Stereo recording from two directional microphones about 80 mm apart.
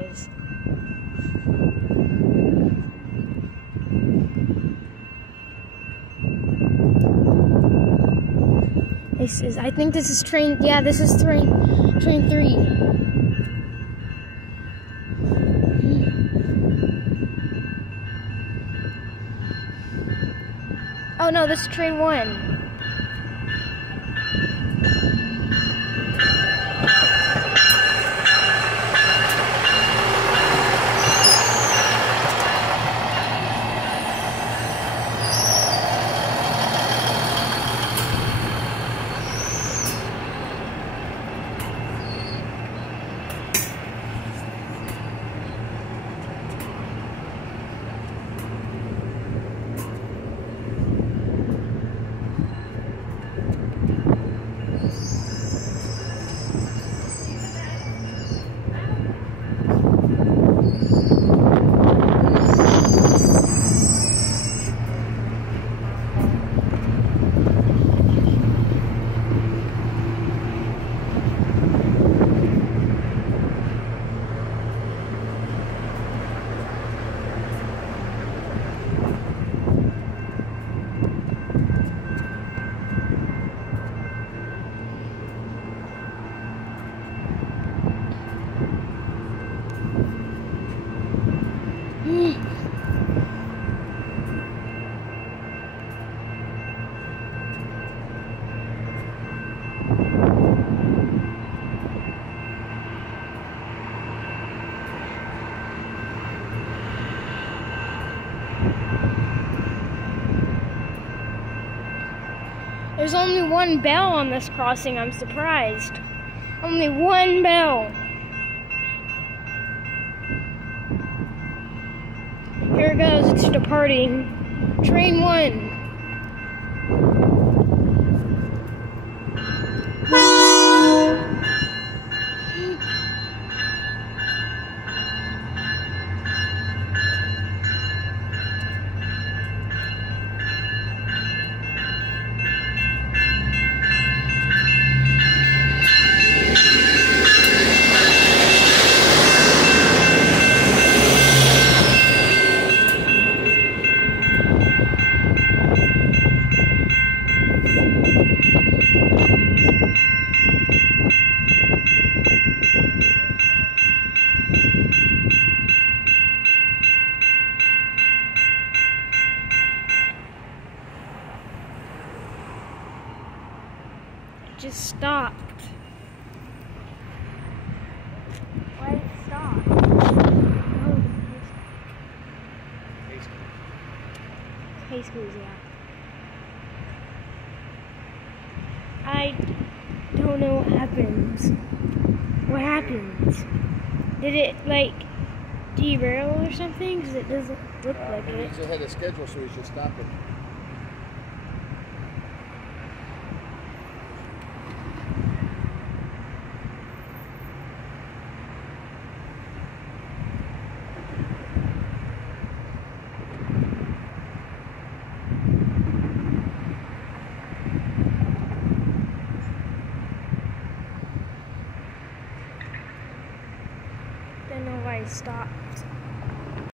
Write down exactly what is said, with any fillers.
This is, I think this is train, yeah, this is train, train three. Oh no, this is train one. There's only one bell on this crossing, I'm surprised. Only one bell. Here it goes, it's departing. Train one. Just stopped. Why did it stop? Oh, high schools, yeah. I don't know what happens. What happens? Did it like derail or something? Because it doesn't look uh, like it. He's ahead of schedule, so he should stop it. I don't know why it stopped.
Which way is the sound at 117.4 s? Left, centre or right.
Centre.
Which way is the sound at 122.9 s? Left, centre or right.
Left.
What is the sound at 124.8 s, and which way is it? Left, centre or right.
Speech, left.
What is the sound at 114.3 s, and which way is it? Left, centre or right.
A woman's voice, centre.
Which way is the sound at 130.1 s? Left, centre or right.
Left.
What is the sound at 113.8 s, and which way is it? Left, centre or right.
A woman's voice, centre.